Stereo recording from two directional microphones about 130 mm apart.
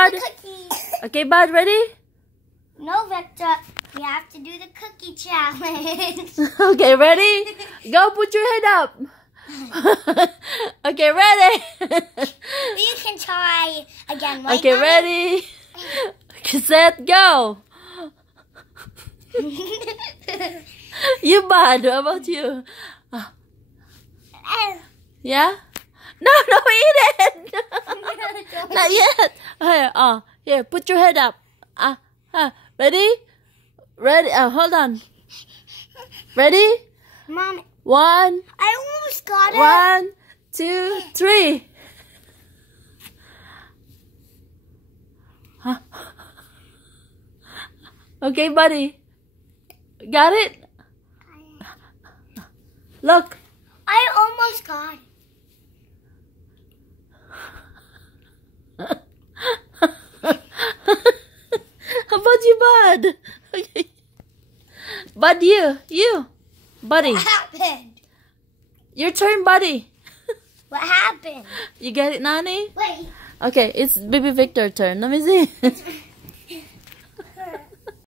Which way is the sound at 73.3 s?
25° right (ahead or behind).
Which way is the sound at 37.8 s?
35° right (ahead or behind).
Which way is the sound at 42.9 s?
15° right (ahead or behind).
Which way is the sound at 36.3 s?
25° right (ahead or behind).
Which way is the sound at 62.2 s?
90° right.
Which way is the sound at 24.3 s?
15° right (ahead or behind).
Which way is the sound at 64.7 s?
5° right (ahead or behind).